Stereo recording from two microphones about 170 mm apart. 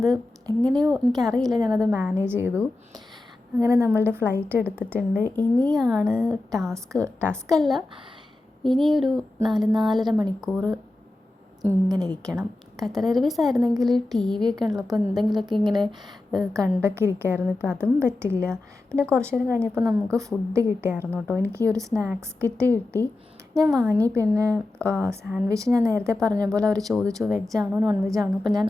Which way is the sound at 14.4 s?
25° right (ahead or behind).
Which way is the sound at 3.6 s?
15° right (ahead or behind).